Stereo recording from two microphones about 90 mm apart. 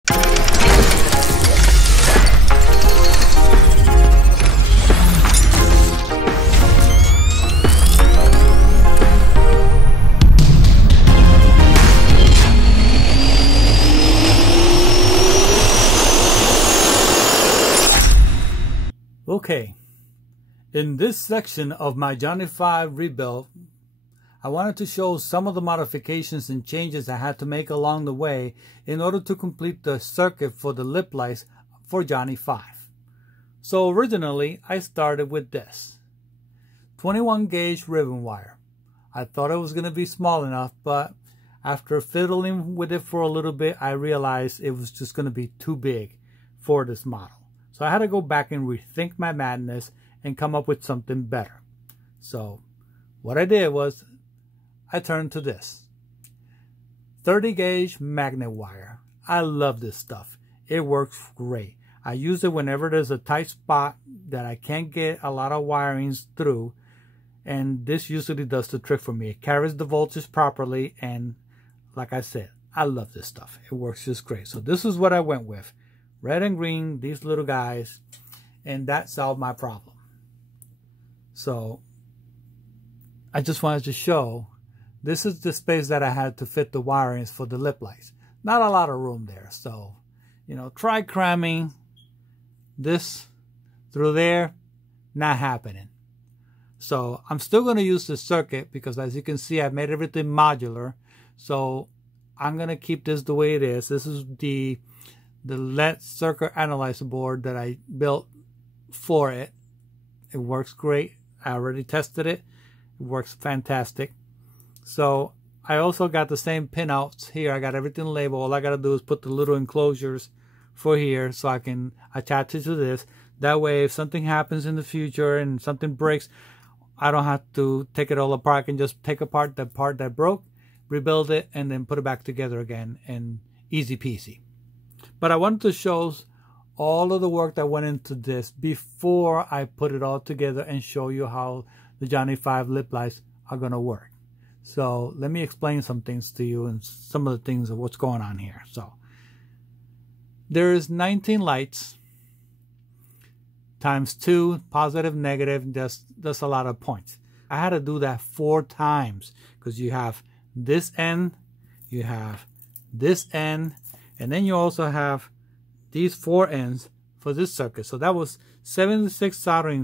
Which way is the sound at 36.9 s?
35° left (ahead or behind).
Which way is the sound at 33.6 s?
10° left (ahead or behind).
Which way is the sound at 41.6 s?
55° left (ahead or behind).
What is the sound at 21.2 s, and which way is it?
Speech, 35° left (ahead or behind).